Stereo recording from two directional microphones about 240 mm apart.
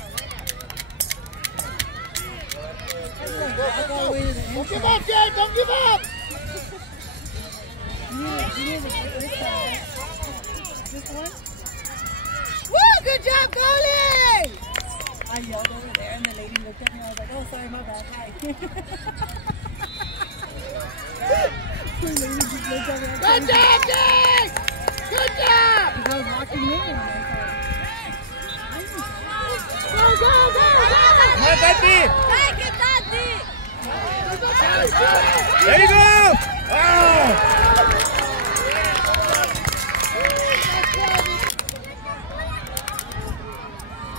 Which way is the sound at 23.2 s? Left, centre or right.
Left.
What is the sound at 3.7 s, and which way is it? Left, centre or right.
Speech, left.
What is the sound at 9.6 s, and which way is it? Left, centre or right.
Run, left.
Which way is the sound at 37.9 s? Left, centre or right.
Right.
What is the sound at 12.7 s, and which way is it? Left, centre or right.
Run, left.